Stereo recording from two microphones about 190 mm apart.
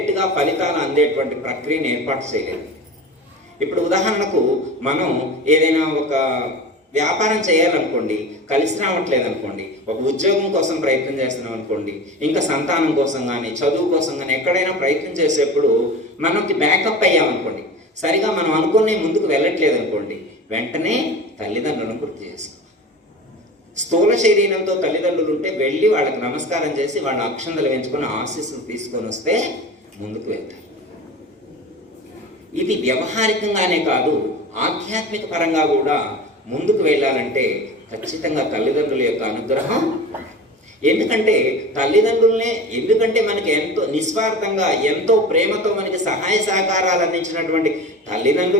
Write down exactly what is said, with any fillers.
ఫలితాలు అందేటువంటి ప్రక్రియను ఏర్పాటు చేయలేదు. ఇప్పుడు ఉదాహరణకు మనం ఏదైనా ఒక వ్యాపారం చేయాలనుకోండి, కలిసి రావట్లేదు అనుకోండి, ఒక ఉద్యోగం కోసం ప్రయత్నం చేస్తున్నాం అనుకోండి, ఇంకా సంతానం కోసం కానీ చదువు కోసం కానీ ఎక్కడైనా ప్రయత్నం చేసేప్పుడు మనకి బ్యాకప్ అయ్యామనుకోండి, సరిగా మనం అనుకునే ముందుకు వెళ్ళట్లేదు అనుకోండి, వెంటనే తల్లిదండ్రులను గుర్తు చేసుకో. స్థూల శరీరంతో తల్లిదండ్రులు ఉంటే వెళ్ళి వాళ్ళకి నమస్కారం చేసి వాళ్ళ అక్షంతలు వేయించుకొని ఆశీస్సులు తీసుకొని వస్తే ముందుకు వెళ్తారు. ఇది వ్యవహారికంగానే కాదు, ఆధ్యాత్మిక పరంగా కూడా ముందుకు వెళ్ళాలంటే ఖచ్చితంగా తల్లిదండ్రుల యొక్క అనుగ్రహం. ఎందుకంటే తల్లిదండ్రులనే ఎందుకంటే మనకి ఎంతో నిస్వార్థంగా ఎంతో ప్రేమతో మనకి సహాయ సహకారాలు అందించినటువంటి తల్లిదండ్రులు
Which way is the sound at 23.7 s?
40° right (ahead or behind).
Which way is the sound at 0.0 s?
35° right (ahead or behind).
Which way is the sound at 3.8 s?
35° right (ahead or behind).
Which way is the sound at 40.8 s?
40° right (ahead or behind).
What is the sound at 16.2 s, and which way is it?
A man's voice, 40° right (ahead or behind).